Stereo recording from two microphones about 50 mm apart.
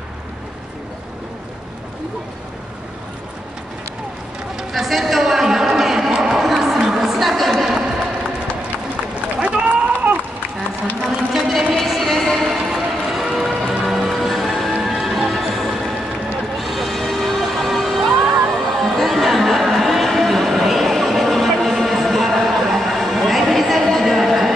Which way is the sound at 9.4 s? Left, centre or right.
Right.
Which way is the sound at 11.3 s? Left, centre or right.
Centre.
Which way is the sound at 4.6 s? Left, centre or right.
Centre.